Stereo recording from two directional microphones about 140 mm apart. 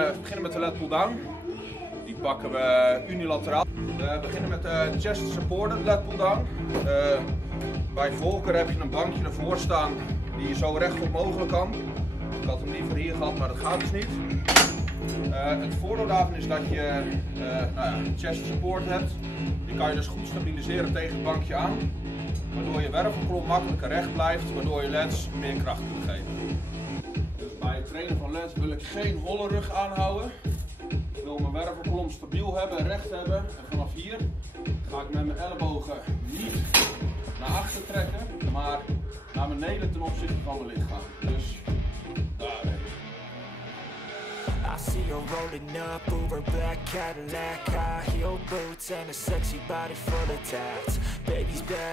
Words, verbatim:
We beginnen met de lat pull-down. Die pakken we unilateraal. We beginnen met de chest supported lat pull-down. Uh, bij Volker heb je een bankje ervoor staan die je zo rechtop mogelijk kan. Ik had hem liever hier gehad, maar dat gaat dus niet. Uh, het voordeel daarvan is dat je uh, nou ja, chest support hebt. Die kan je dus goed stabiliseren tegen het bankje aan. Waardoor je wervelkolom makkelijker recht blijft, waardoor je leds meer kracht kunt geven. Dus bij het trainen van leds wil ik geen holle rug aanhouden. Ik wil mijn wervelkolom stabiel hebben en recht hebben. En vanaf hier ga ik met mijn ellebogen niet naar achter trekken, maar naar beneden ten opzichte van mijn lichaam. Dus daarheen. I see her rolling up, Uber black Cadillac, high heel boots and a sexy body full of tats. Baby's bad.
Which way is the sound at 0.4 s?
5° left (ahead or behind).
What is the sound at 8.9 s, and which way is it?
Speech, 20° right (ahead or behind).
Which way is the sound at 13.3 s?
15° right (ahead or behind).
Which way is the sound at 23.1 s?
15° right (ahead or behind).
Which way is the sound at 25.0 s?
15° right (ahead or behind).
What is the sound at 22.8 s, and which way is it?
Speech, 5° left (ahead or behind).